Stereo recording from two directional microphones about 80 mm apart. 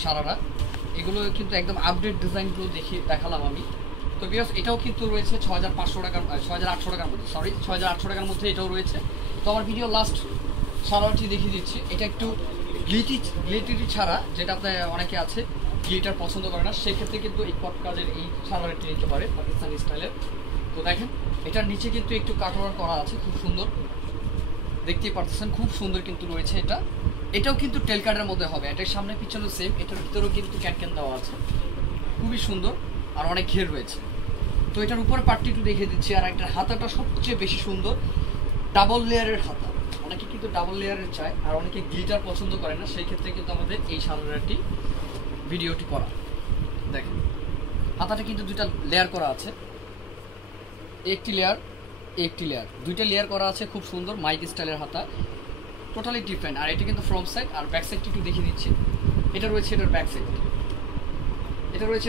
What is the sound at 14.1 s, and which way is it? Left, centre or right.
Speech, right.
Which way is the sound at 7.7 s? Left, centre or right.
Right.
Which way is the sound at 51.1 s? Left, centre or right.
Left.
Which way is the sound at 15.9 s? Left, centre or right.
Right.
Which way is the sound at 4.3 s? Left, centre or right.
Centre.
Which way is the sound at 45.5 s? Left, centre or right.
Centre.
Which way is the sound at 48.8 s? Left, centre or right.
Left.